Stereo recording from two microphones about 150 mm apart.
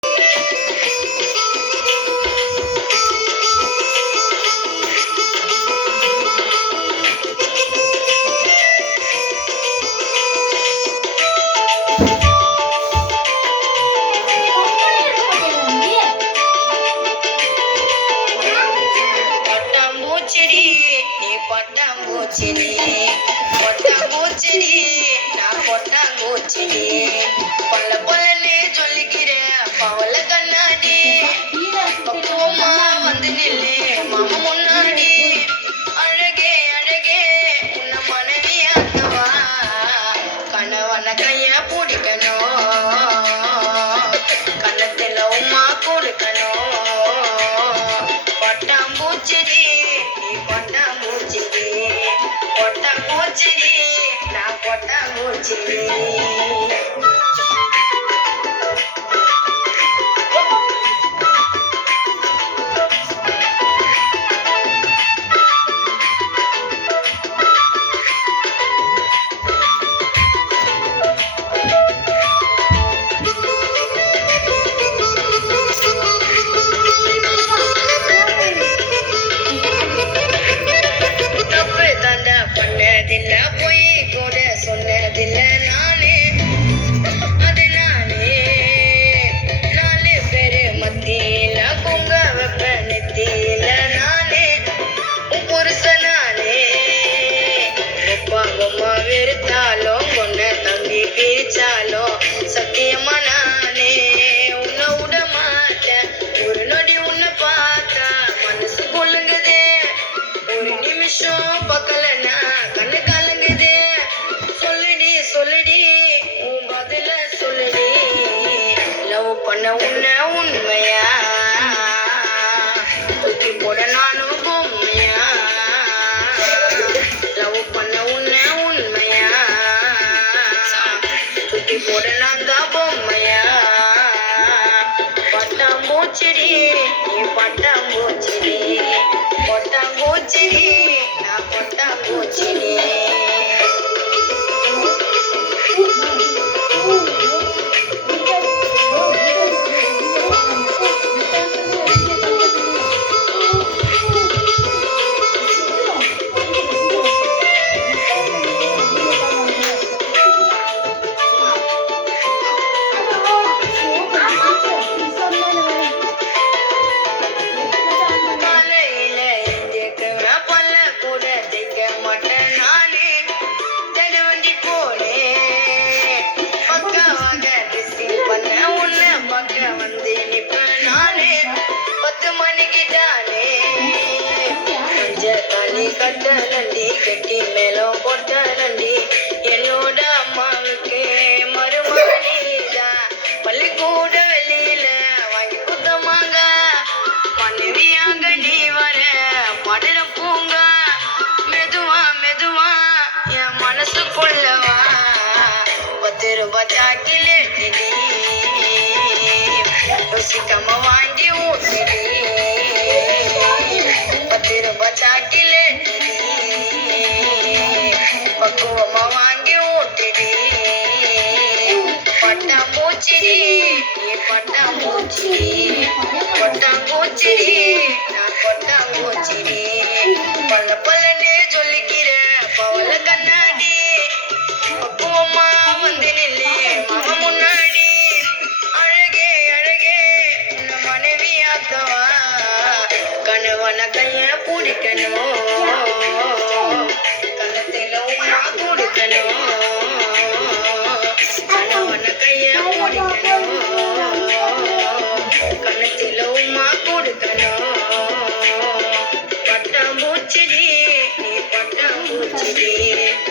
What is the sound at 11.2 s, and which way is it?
Music, 50° right (ahead or behind).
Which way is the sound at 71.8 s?
35° left (ahead or behind).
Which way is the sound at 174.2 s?
40° left (ahead or behind).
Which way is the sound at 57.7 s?
20° left (ahead or behind).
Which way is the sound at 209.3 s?
25° right (ahead or behind).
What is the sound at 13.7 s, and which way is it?
Music, 50° right (ahead or behind).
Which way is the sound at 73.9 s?
35° left (ahead or behind).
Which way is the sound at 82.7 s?
40° right (ahead or behind).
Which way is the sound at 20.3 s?
40° right (ahead or behind).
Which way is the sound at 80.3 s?
5° right (ahead or behind).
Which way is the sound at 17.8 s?
55° right (ahead or behind).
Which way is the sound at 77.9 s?
Centre (ahead or behind).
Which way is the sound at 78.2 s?
15° right (ahead or behind).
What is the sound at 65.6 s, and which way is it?
Music, 25° left (ahead or behind).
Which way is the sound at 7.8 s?
50° right (ahead or behind).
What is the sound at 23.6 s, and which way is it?
Music, 35° right (ahead or behind).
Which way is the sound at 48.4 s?
45° right (ahead or behind).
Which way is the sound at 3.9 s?
45° right (ahead or behind).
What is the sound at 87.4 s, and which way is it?
Music, 90° right.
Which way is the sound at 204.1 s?
15° right (ahead or behind).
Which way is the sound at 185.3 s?
35° left (ahead or behind).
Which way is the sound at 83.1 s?
75° right (ahead or behind).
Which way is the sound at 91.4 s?
30° right (ahead or behind).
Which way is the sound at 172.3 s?
40° left (ahead or behind).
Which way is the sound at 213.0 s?
85° right.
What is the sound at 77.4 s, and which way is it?
Music, 15° right (ahead or behind).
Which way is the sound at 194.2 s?
30° left (ahead or behind).